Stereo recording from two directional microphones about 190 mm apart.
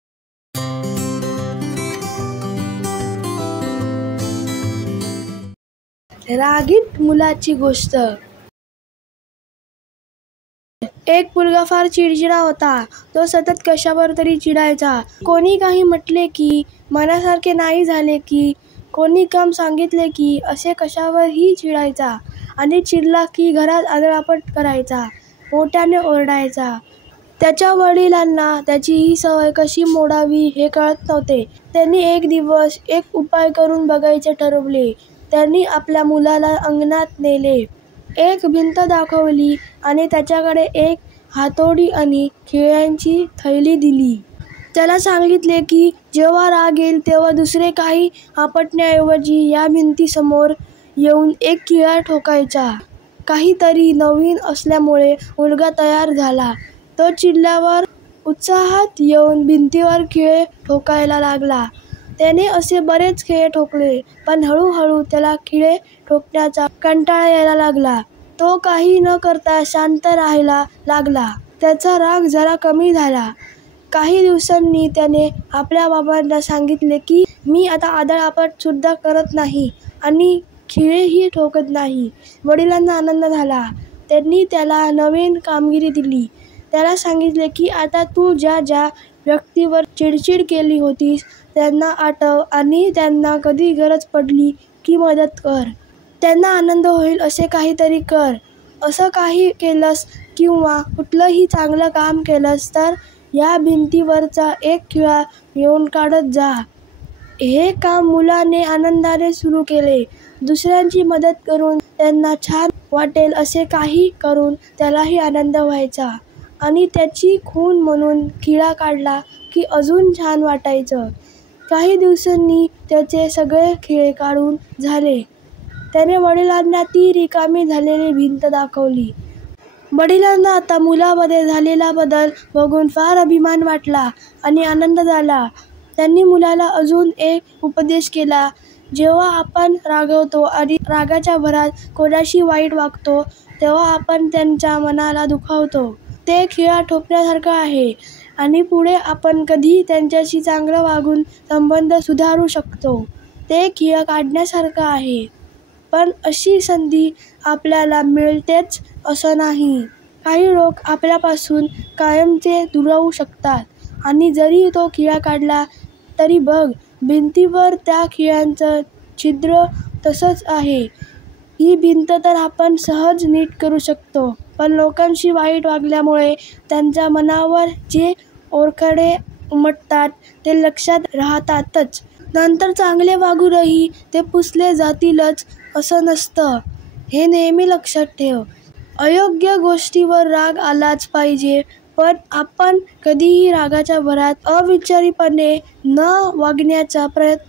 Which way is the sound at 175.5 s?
35° right (ahead or behind).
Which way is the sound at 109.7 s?
35° right (ahead or behind).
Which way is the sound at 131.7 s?
35° right (ahead or behind).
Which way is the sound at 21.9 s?
40° right (ahead or behind).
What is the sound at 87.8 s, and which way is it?
Speech, 35° right (ahead or behind).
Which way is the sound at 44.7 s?
45° right (ahead or behind).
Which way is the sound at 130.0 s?
40° right (ahead or behind).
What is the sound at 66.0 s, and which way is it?
Speech, 35° right (ahead or behind).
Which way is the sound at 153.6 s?
35° right (ahead or behind).